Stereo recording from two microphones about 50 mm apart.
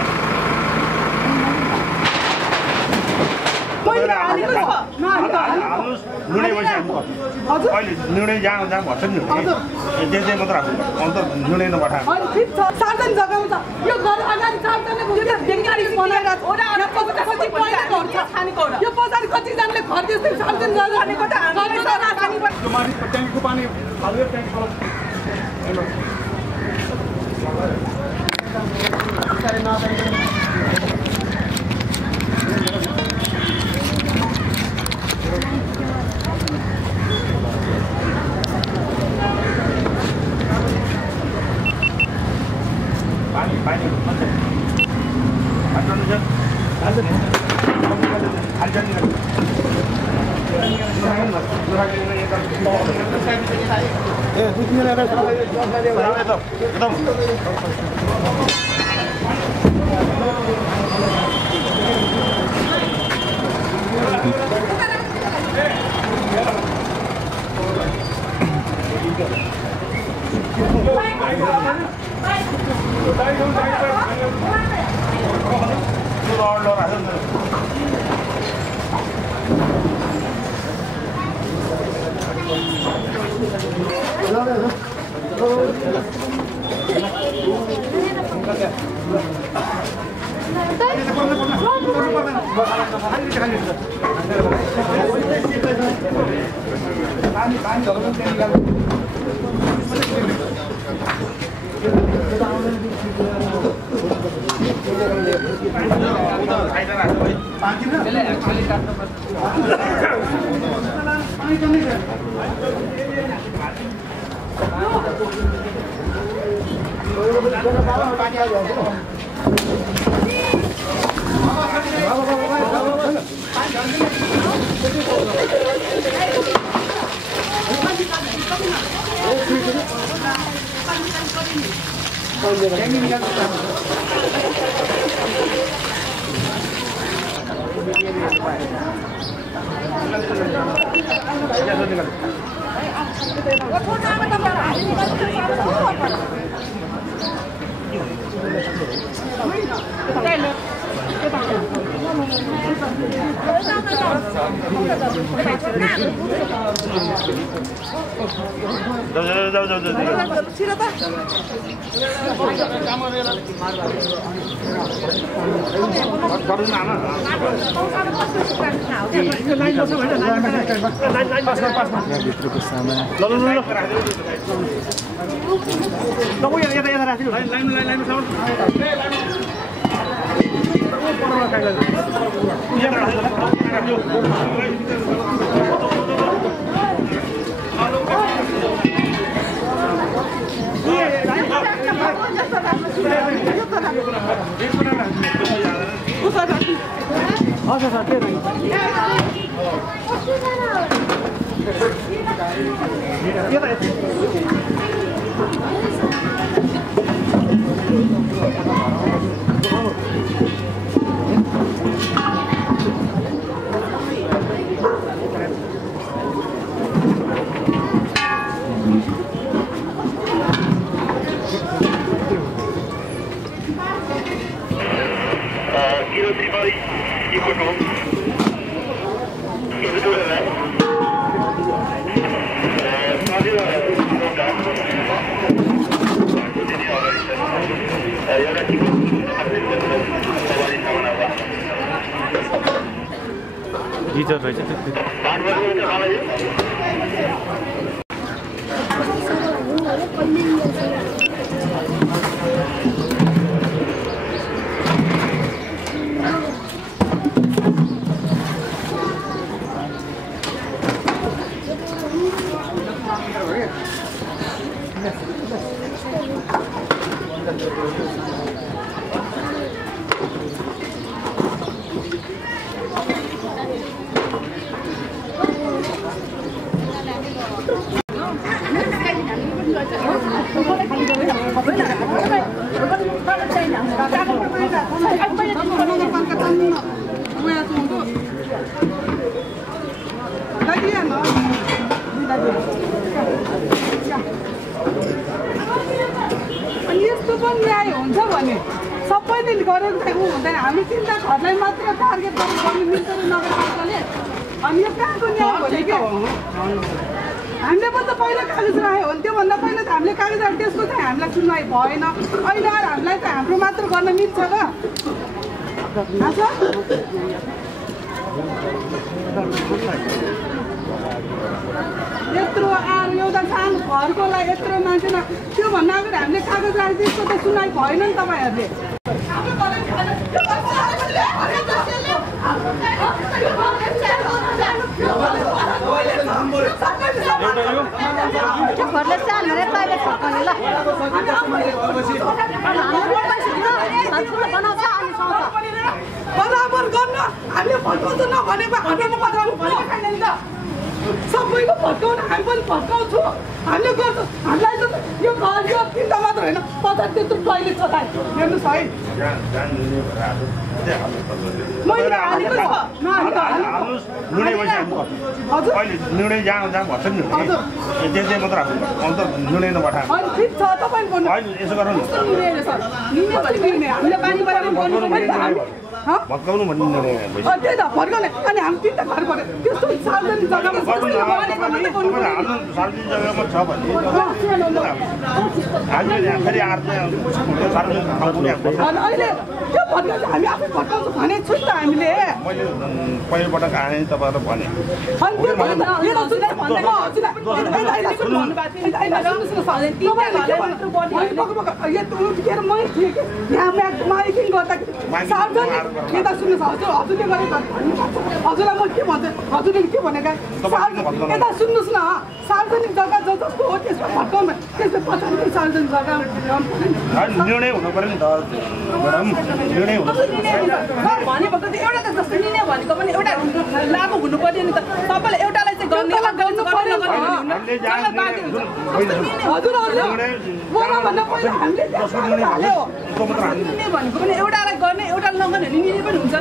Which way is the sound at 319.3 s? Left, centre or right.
Centre.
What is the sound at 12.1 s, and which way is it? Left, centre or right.
Speech, right.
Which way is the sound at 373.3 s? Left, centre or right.
Centre.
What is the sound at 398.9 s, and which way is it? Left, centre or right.
Speech, right.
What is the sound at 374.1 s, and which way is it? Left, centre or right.
Speech, centre.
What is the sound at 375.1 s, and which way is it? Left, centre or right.
A man's voice, centre.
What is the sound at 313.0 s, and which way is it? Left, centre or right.
Speech, centre.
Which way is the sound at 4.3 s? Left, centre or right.
Centre.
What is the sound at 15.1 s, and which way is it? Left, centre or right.
A woman's voice, centre.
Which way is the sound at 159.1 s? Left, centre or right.
Left.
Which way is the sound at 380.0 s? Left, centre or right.
Right.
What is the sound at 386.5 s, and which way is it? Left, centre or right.
Speech, centre.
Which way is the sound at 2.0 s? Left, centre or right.
Right.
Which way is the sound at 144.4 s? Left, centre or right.
Centre.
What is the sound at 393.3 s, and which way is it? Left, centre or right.
Speech, left.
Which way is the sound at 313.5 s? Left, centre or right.
Right.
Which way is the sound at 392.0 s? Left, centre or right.
Centre.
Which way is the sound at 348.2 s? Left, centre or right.
Centre.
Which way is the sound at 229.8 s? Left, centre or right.
Left.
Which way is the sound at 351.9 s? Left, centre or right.
Centre.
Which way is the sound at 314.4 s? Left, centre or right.
Centre.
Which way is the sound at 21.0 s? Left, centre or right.
Centre.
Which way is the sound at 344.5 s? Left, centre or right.
Left.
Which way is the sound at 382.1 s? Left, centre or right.
Centre.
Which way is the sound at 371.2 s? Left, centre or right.
Centre.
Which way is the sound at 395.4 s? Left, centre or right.
Right.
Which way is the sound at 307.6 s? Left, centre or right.
Centre.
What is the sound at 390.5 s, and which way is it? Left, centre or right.
Speech, right.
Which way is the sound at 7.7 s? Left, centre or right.
Centre.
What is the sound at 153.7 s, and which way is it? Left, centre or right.
A man's voice, left.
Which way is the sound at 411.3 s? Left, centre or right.
Right.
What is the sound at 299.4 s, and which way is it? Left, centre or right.
Speech, centre.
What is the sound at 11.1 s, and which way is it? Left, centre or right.
A woman's voice, centre.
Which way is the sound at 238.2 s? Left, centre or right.
Left.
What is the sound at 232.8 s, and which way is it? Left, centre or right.
Run, left.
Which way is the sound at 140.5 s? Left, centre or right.
Right.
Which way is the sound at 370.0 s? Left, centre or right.
Right.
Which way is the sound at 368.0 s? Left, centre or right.
Centre.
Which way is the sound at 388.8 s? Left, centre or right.
Right.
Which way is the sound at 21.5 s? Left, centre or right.
Centre.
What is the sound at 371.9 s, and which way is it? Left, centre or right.
Speech, right.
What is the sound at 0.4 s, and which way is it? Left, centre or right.
Vehicle, left.